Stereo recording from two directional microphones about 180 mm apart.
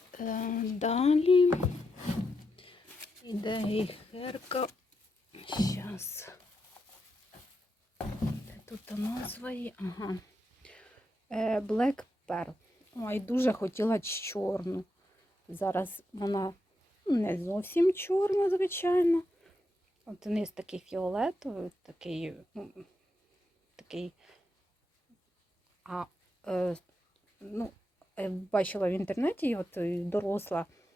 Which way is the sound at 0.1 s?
50° left (ahead or behind).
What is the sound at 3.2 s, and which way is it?
Speech, 25° left (ahead or behind).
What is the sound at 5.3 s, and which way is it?
Whispering, 30° left (ahead or behind).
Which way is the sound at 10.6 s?
5° left (ahead or behind).